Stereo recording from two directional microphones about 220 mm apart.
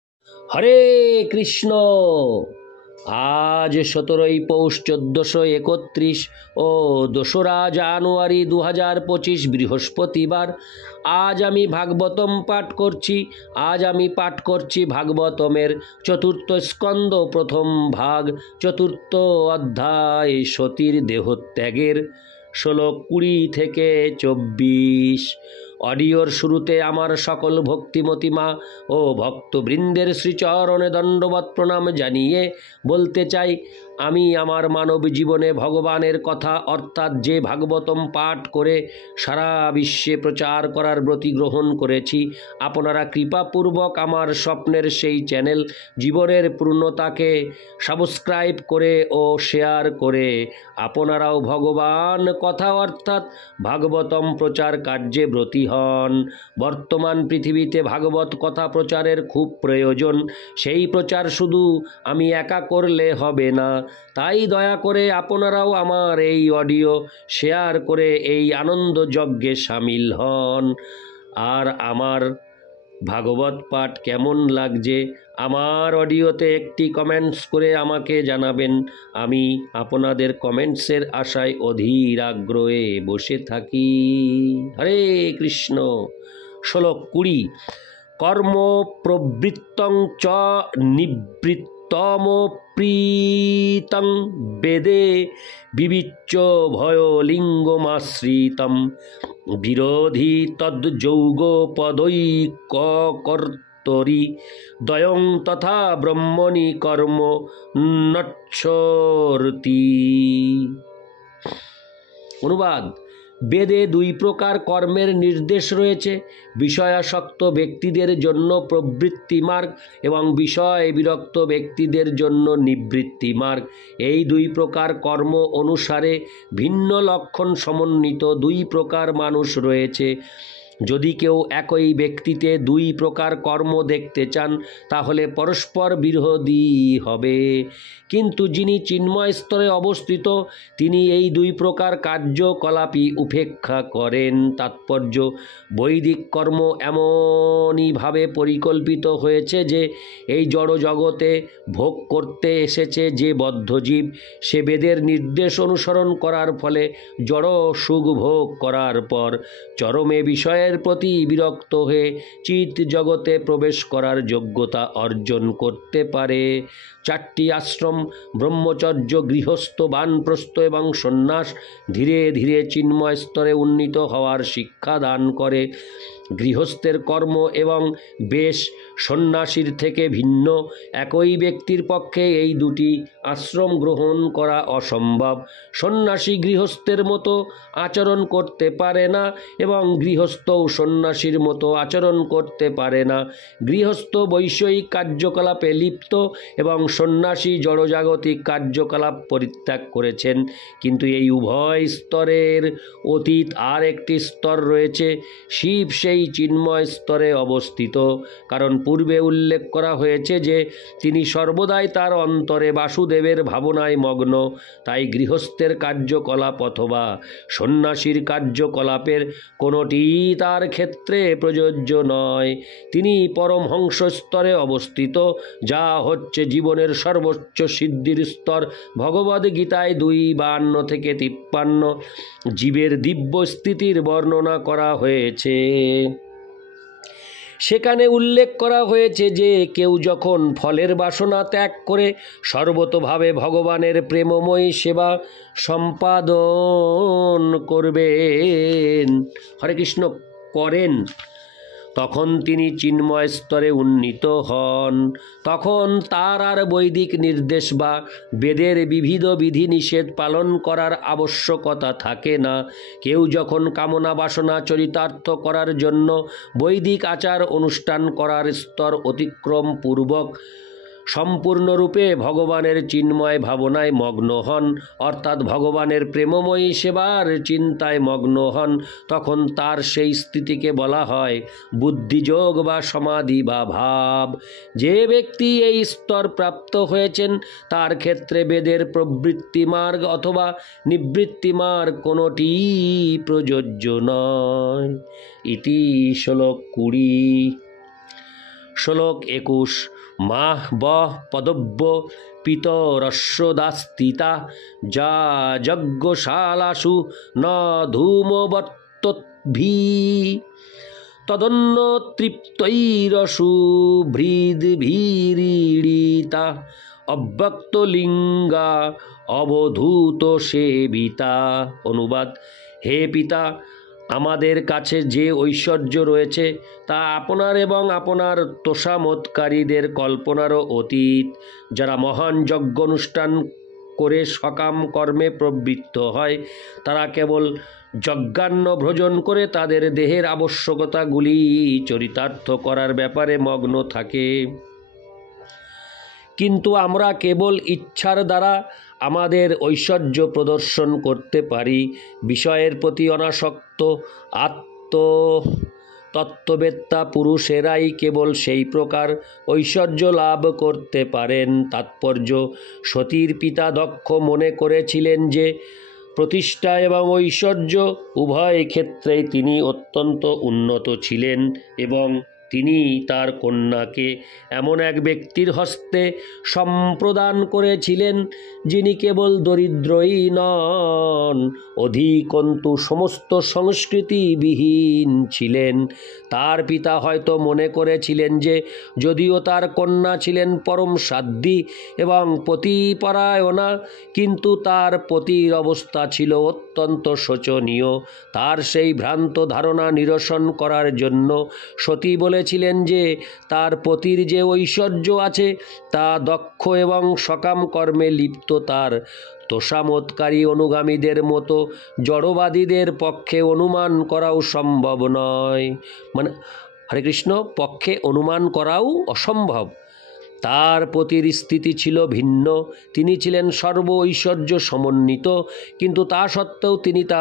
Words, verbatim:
হরে কৃষ্ণ। আজ সতেরোই পৌষ চোদ্দোশো একত্রিশ ও দোসরা জানুয়ারি দু হাজার পঁচিশ বৃহস্পতিবার। আজ আমি ভাগবতম পাঠ করছি। আজ আমি পাঠ করছি ভাগবতমের চতুর্থ স্কন্দ প্রথম ভাগ চতুর্থ অধ্যায় সতীর দেহত্যাগের শ্লোক কুড়ি থেকে চব্বিশ। অডিওর শুরুতে আমার সকল ভক্তিমতী মা ও ভক্তবৃন্দের শ্রীচরণে দণ্ডবৎ প্রণাম জানিয়ে বলতে চাই, আমি আমার মানব জীবনে ভগবানের কথা অর্থাৎ যে ভাগবতম পাঠ করে সারা বিশ্বে প্রচার করার ব্রতী গ্রহণ করেছি। আপনারা কৃপাপূর্বক আমার স্বপ্নের সেই চ্যানেল জীবনের পূর্ণতাকে সাবস্ক্রাইব করে ও শেয়ার করে আপনারাও ভগবান কথা অর্থাৎ ভাগবতম প্রচার কার্যে ব্রতী হন। বর্তমান পৃথিবীতে ভাগবত কথা প্রচারের খুব প্রয়োজন। সেই প্রচার শুধু আমি একা করলে হবে না, তাই দয়া করে আপনারাও আমার এই অডিও শেয়ার করে এই আনন্দ যজ্ঞে সামিল হন। আর আমার ভাগবত পাঠ কেমন লাগছে আমার অডিওতে একটি কমেন্টস করে আমাকে জানাবেন। আমি আপনাদের কমেন্টসের আশায় অধীর আগ্রহে বসে থাকি। হরে কৃষ্ণ। শ্লোক কুড়ি। কর্ম প্রবৃত্তং চ নিবৃত্তমপ্রীতং বেদে বিবিচ্য ভয়লিঙ্গমাশ্রিতম বিরোধী তদ্যৌগপদৈককর্তরি দয়ং তথা ব্রহ্মণি কর্ম নচ্ছরতি। অনুবাদ। বেদে দুই প্রকার কর্মের নির্দেশ রয়েছে, বিষয়াসক্ত ব্যক্তিদের জন্য প্রবৃত্তি মার্গ এবং বিষয় বিরক্ত ব্যক্তিদের জন্য নিবৃত্তি মার্গ। এই দুই প্রকার কর্ম অনুসারে ভিন্ন লক্ষণ সমন্বিত দুই প্রকার মানুষ রয়েছে। যদি কেউ একই ব্যক্তিতে দুই প্রকার কর্ম দেখতে চান তাহলে পরস্পর বিরোধী হবে, কিন্তু যিনি চিন্ময় স্তরে অবস্থিত তিনি এই দুই প্রকার কার্যকলাপই উপেক্ষা করেন। তাৎপর্য, বৈদিক কর্ম এমনইভাবে পরিকল্পিত হয়েছে যে এই জড় জগতে ভোগ করতে এসেছে যে বদ্ধজীব, সে বেদের নির্দেশ অনুসরণ করার ফলে জড় সুখ ভোগ করার পর চরমে বিষয়ের প্রতি বিরক্ত হয়ে চিৎ জগতে প্রবেশ করার যোগ্যতা অর্জন করতে পারে। চারটি আশ্রম ব্রহ্মচর্য, গৃহস্থ, বানপ্রস্থ এবং সন্ন্যাস ধীরে ধীরে চিন্ময় স্তরে উন্নীত হওয়ার শিক্ষা দান করে। গৃহস্থের কর্ম এবং বেশ সন্ন্যাসীর থেকে ভিন্ন। একই ব্যক্তির পক্ষে এই দুটি আশ্রম গ্রহণ করা অসম্ভব। সন্ন্যাসী গৃহস্থের মতো আচরণ করতে পারে না এবং গৃহস্থও সন্ন্যাসীর মতো আচরণ করতে পারে না। গৃহস্থ বৈষয়িক কার্যকলাপে লিপ্ত এবং সন্ন্যাসী জড়জাগতিক কার্যকলাপ পরিত্যাগ করেছেন। কিন্তু এই উভয় স্তরের অতীত আর একটি স্তর রয়েছে। শিব সেই চিন্ময় স্তরে অবস্থিত, কারণ পূর্বে উল্লেখ করা হয়েছে যে তিনি সর্বদাই তার অন্তরে বাসুদেবের ভাবনায় মগ্ন। তাই গৃহস্থের কার্যকলাপ অথবা সন্ন্যাসীর কার্যকলাপের কোনোটি তার ক্ষেত্রে প্রযোজ্য নয়। তিনি পরমহংস স্তরে অবস্থিত, যা হচ্ছে জীবনের সর্বোচ্চ সিদ্ধির স্তর। ভগবদ্গীতায় দুই বান্ন থেকে তিপ্পান্ন জীবের দিব্য স্থিতির বর্ণনা করা হয়েছে। সেখানে উল্লেখ করা হয়েছে যে কেউ যখন ফলের বাসনা ত্যাগ করে সর্বতোভাবে ভগবানের প্রেমময়ী সেবা সম্পাদন করবেন হরে কৃষ্ণ করেন, তখন তিনি চিন্ময় স্তরে উন্নীত হন। তখন তার আর বৈদিক নির্দেশ বা বেদের বিবিধ বিধি নিষেধ পালন করার আবশ্যকতা থাকে না। কেউ যখন কামনা বাসনা চরিতার্থ করার জন্য বৈদিক আচার অনুষ্ঠান করার স্তর অতিক্রম পূর্বক সম্পূর্ণরূপে ভগবানের চিন্ময় ভাবনায় মগ্ন হন, অর্থাৎ ভগবানের প্রেমময়ী সেবার চিন্তায় মগ্ন হন, তখন তার সেই স্থিতিকে বলা হয় বুদ্ধিযোগ বা সমাধি বা ভাব। যে ব্যক্তি এই স্তর প্রাপ্ত হয়েছেন তার ক্ষেত্রে বেদের প্রবৃত্তি মার্গ অথবা নিবৃত্তি মার্গ কোনোটি প্রযোজ্য নয়। ইতি শ্লোক কুড়ি। শ্লোক একুশ। মাহ বহ পদব্য পিতরস্যদাস্তিতা যা যজ্ঞশালাসু ন ধূমবত্তদ্ভি তদন্ন তৃপ্তৈরসু ভৃদ্ভীরিড়িতা অব্যক্তলিঙ্গা অবধূত সেবিতা। অনুবাদ: হে পিতা, আমাদের কাছে যে ঐশ্বর্য রয়েছে তা আপনার এবং আপনার তোষামতকারীদের কল্পনারও অতীত। যারা মহান যজ্ঞ অনুষ্ঠান করে সকাম কর্মে প্রবৃত্ত হয় তারা কেবল যজ্ঞান্ন ভোজন করে তাদের দেহের আবশ্যকতাগুলি চরিতার্থ করার ব্যাপারে মগ্ন থাকে। কিন্তু আমরা কেবল ইচ্ছার দ্বারা আমাদের ঐশ্বর্য প্রদর্শন করতে পারি। বিষয়ের প্রতি অনাসক্ত আত্ম তত্ত্ববেত্তা পুরুষেরাই কেবল সেই প্রকার ঐশ্বর্য লাভ করতে পারেন। তাৎপর্য: সতীর পিতা দক্ষ মনে করেছিলেন যে প্রতিষ্ঠা এবং ঐশ্বর্য উভয় ক্ষেত্রেই তিনি অত্যন্ত উন্নত ছিলেন এবং তিনি তার কন্যাকে এমন এক ব্যক্তির হস্তে সম্প্রদান করেছিলেন যিনি কেবল দরিদ্রই নন, অধিকন্তু সমস্ত সংস্কৃতিবিহীন ছিলেন। তার পিতা হয়তো মনে করেছিলেন যে যদিও তার কন্যা ছিলেন পরম সাধ্বী এবং পতিপরায়ণা, কিন্তু তার পতির অবস্থা ছিল অত্যন্ত শোচনীয়। তার সেই ভ্রান্ত ধারণা নিরসন করার জন্য সতী বলেছিলেন যে তার পতির যে ঐশ্বর্য আছে তা দক্ষ এবং সকাম কর্মে লিপ্ত তার তোষামতকারী অনুগামীদের মতো জড়বাদীদের পক্ষে অনুমান করাও সম্ভব নয়। মানে হরে কৃষ্ণ পক্ষে অনুমান করাও অসম্ভব। তার পতির স্থিতি ছিল ভিন্ন। তিনি ছিলেন সর্ব ঐশ্বর্য সমন্বিত, কিন্তু তা সত্ত্বেও তিনি তার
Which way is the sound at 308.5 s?
50° left (ahead or behind).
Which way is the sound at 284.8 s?
50° left (ahead or behind).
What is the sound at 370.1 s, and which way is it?
Speech, 35° left (ahead or behind).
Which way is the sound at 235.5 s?
25° left (ahead or behind).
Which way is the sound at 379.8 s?
40° left (ahead or behind).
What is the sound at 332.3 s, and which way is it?
Speech, 50° left (ahead or behind).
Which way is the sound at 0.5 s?
35° left (ahead or behind).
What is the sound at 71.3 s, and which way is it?
Speech, 55° left (ahead or behind).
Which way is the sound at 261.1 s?
50° left (ahead or behind).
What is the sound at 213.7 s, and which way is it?
Speech, 50° left (ahead or behind).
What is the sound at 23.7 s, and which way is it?
Speech, 50° left (ahead or behind).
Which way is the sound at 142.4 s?
50° left (ahead or behind).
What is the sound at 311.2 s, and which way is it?
A man's voice, 50° left (ahead or behind).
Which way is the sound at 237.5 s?
40° left (ahead or behind).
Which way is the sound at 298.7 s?
50° left (ahead or behind).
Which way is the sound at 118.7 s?
50° left (ahead or behind).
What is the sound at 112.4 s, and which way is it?
Speech, 50° left (ahead or behind).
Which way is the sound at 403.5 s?
45° left (ahead or behind).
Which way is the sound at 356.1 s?
40° left (ahead or behind).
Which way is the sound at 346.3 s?
40° left (ahead or behind).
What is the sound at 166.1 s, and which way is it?
Speech, 50° left (ahead or behind).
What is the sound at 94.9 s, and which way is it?
Speech, 50° left (ahead or behind).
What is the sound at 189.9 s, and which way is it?
Speech, 55° left (ahead or behind).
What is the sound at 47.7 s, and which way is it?
Speech, 50° left (ahead or behind).